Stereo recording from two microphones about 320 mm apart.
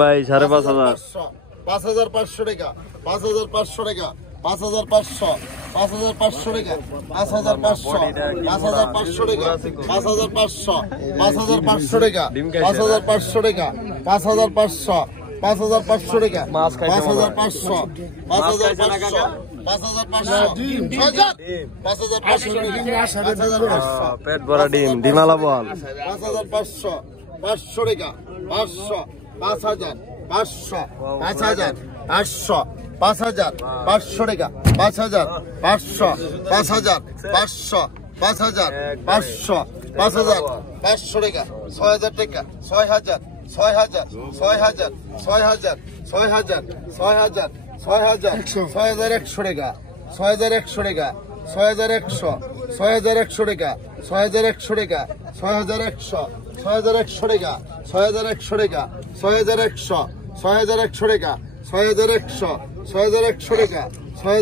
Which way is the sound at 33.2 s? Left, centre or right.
Centre.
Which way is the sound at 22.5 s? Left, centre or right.
Centre.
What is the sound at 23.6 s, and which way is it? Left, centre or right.
Speech, centre.